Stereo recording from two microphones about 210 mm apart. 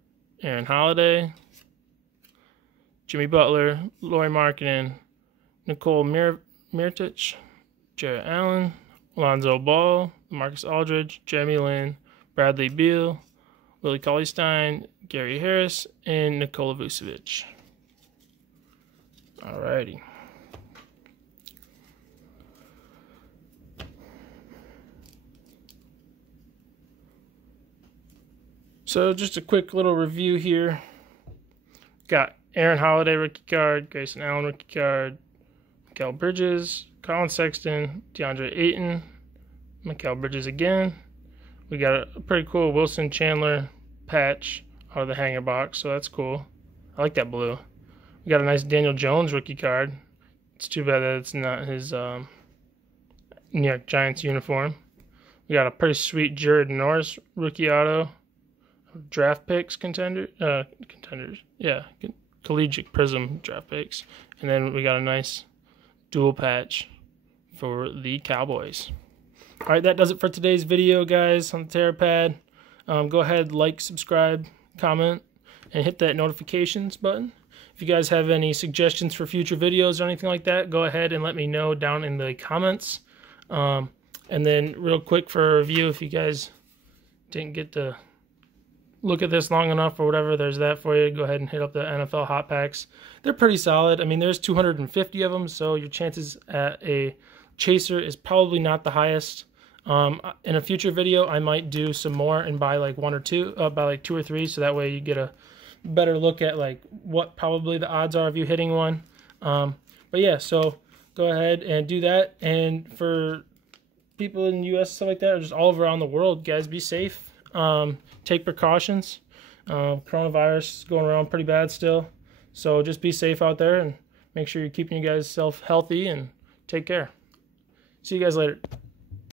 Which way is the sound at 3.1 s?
35° right (ahead or behind).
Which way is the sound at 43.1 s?
5° right (ahead or behind).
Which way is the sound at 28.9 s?
30° right (ahead or behind).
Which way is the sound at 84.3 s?
25° right (ahead or behind).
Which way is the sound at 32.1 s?
10° right (ahead or behind).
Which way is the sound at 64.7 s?
25° right (ahead or behind).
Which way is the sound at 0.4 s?
35° right (ahead or behind).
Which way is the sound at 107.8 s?
20° right (ahead or behind).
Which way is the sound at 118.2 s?
30° right (ahead or behind).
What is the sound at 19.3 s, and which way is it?
Speech, 45° right (ahead or behind).